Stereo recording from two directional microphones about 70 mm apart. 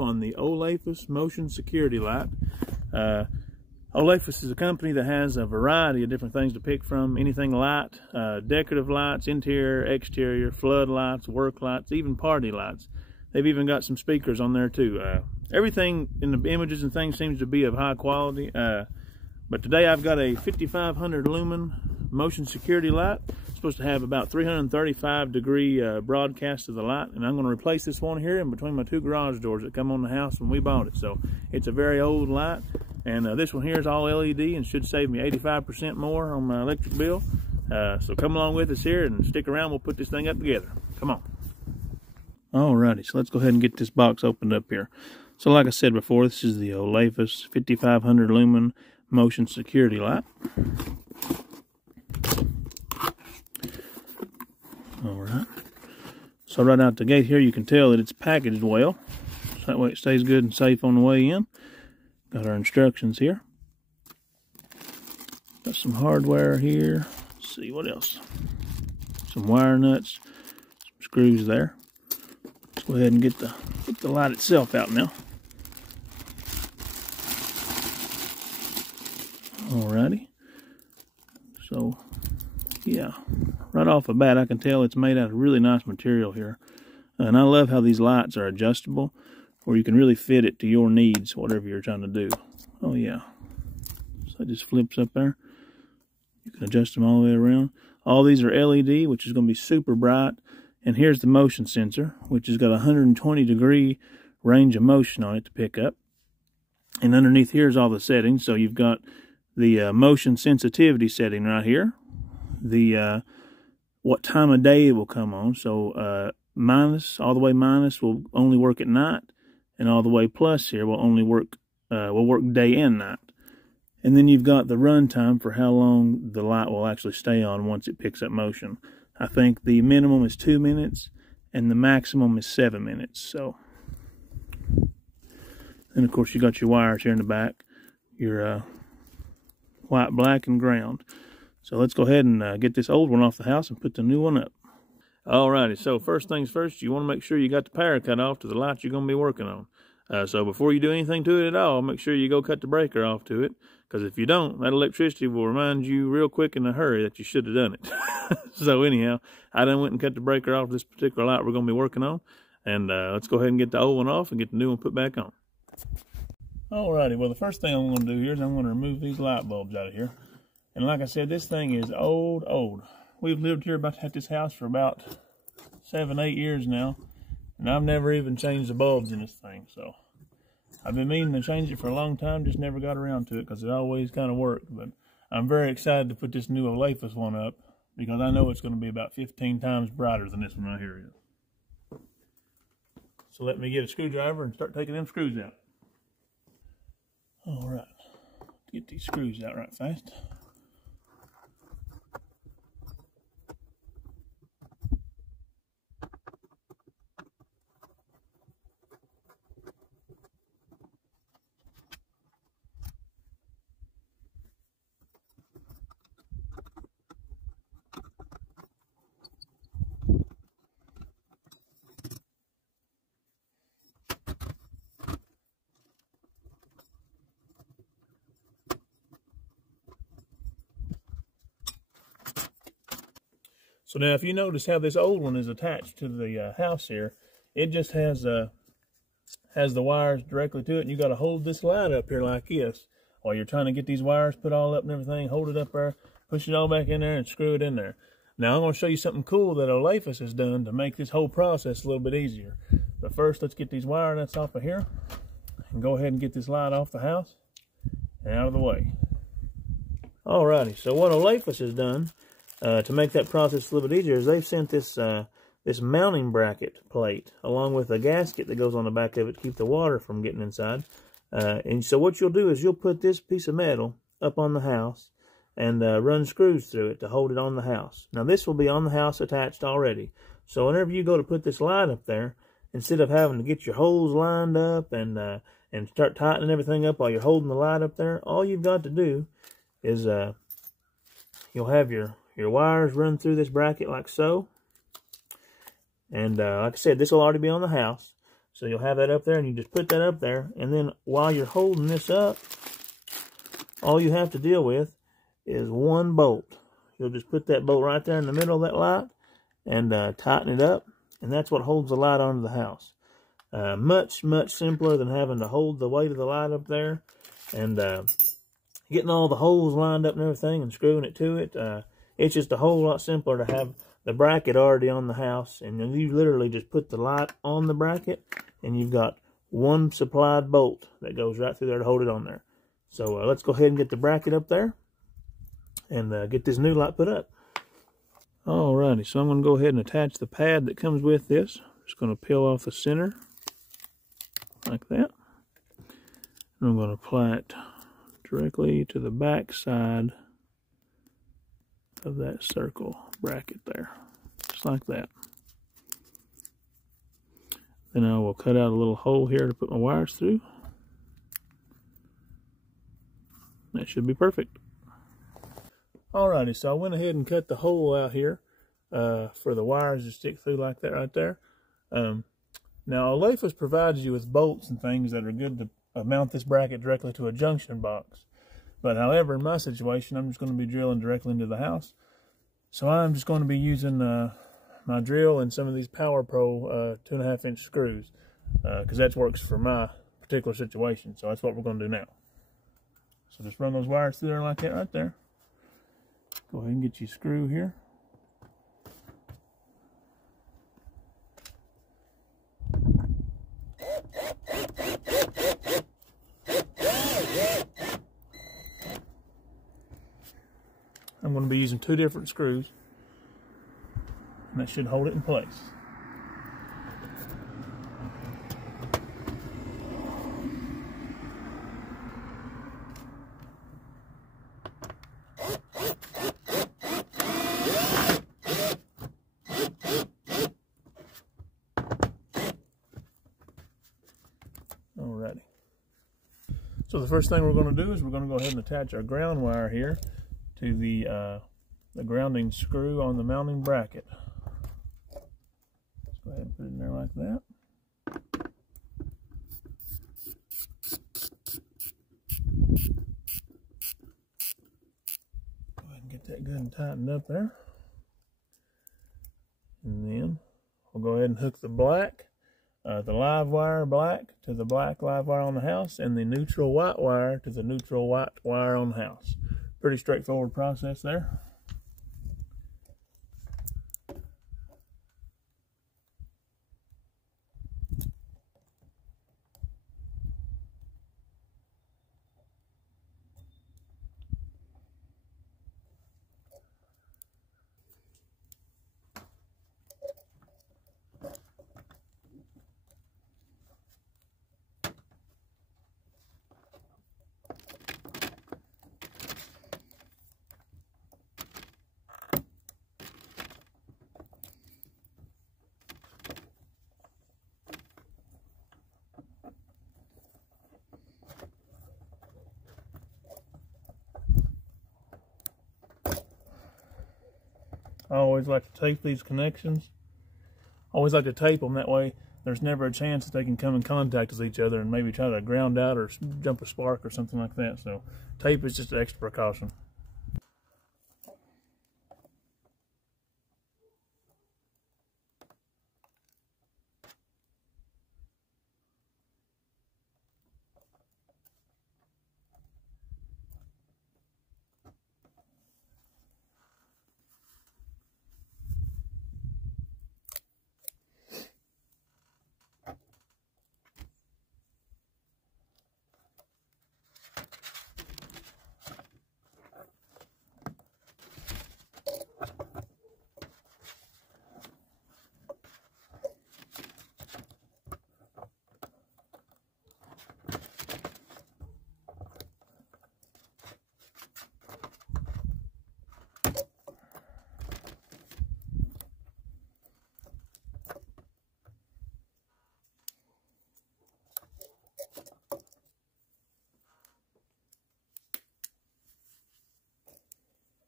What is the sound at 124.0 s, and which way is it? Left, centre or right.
Speech, right.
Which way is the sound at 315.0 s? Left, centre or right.
Left.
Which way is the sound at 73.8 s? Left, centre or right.
Centre.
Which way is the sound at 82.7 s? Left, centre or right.
Right.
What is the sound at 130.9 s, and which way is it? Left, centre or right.
Speech, right.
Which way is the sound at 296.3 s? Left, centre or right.
Left.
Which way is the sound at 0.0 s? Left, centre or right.
Right.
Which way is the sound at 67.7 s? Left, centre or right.
Centre.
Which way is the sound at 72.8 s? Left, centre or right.
Centre.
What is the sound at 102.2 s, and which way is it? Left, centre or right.
Speech, right.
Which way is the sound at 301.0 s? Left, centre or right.
Left.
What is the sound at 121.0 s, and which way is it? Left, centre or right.
Speech, centre.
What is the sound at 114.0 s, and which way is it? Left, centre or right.
Speech, right.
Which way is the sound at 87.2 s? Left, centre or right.
Centre.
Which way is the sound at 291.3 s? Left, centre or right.
Centre.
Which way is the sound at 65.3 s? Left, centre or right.
Right.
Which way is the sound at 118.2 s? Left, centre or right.
Right.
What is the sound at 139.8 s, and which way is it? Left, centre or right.
Speech, centre.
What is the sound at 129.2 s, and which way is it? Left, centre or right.
Speech, right.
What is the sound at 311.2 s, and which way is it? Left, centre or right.
Speech, left.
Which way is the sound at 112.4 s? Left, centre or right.
Right.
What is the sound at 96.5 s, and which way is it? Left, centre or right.
Speech, centre.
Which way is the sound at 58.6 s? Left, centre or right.
Right.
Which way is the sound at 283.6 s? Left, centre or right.
Left.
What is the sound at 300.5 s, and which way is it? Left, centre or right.
Speech, left.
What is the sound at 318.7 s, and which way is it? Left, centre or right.
Speech, left.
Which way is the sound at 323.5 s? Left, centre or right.
Left.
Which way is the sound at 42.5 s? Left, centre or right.
Centre.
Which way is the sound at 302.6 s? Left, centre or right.
Centre.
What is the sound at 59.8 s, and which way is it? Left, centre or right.
Speech, centre.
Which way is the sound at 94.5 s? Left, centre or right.
Right.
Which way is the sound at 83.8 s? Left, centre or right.
Centre.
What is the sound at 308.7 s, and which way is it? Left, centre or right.
Speech, left.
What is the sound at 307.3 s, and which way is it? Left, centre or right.
Speech, left.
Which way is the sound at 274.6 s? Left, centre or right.
Left.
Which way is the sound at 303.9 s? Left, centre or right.
Left.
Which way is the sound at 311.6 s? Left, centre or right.
Left.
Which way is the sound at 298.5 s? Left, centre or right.
Left.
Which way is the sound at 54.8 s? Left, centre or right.
Centre.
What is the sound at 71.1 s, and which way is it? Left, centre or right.
Speech, centre.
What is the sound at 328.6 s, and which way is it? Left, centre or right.
Speech, left.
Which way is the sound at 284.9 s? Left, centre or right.
Left.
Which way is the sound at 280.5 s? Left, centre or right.
Left.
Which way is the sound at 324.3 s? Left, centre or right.
Left.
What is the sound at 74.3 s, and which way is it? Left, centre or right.
Speech, centre.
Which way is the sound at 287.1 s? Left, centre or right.
Left.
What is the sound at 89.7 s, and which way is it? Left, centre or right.
Speech, centre.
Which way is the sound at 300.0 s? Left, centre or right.
Left.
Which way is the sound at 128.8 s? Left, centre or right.
Right.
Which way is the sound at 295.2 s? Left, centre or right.
Left.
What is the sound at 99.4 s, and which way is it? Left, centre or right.
Speech, right.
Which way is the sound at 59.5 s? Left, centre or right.
Right.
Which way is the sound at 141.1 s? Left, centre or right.
Centre.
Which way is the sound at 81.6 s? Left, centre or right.
Right.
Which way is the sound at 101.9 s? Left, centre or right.
Right.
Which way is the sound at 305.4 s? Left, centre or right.
Left.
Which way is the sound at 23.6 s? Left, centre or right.
Right.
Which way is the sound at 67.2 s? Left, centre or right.
Centre.